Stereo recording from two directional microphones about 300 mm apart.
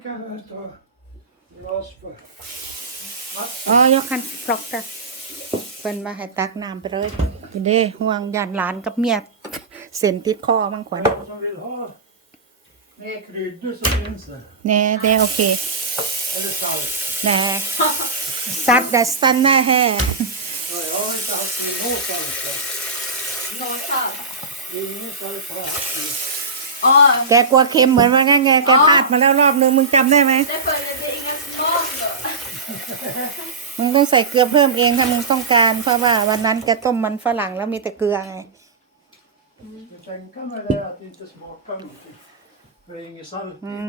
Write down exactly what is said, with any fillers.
to raspen.อ๋อยกคันพลอกกันเพิ่นมาให้ตักน้ำไปเลยกินเด้ห่วงยานหลานกับเมียเส้นติดคอมังขวัญแน่แน่โอเคแน่ซัดดัสตันแน่แฮ่แกกลัวเค็มเหมือนว่าไงแกแกพลาดมาแล้วรอบนึงมึงจำได้ไหมมึงต้องใส่เกลือเพิ่มเองถ้ามึงต้องการเพราะว่าวันนั้นแกต้มมันฝรั่งแล้วมีแต่เกลือไงอืม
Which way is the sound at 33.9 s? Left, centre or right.
Centre.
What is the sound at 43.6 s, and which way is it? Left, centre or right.
Speech, centre.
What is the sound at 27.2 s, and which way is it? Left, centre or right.
Speech, centre.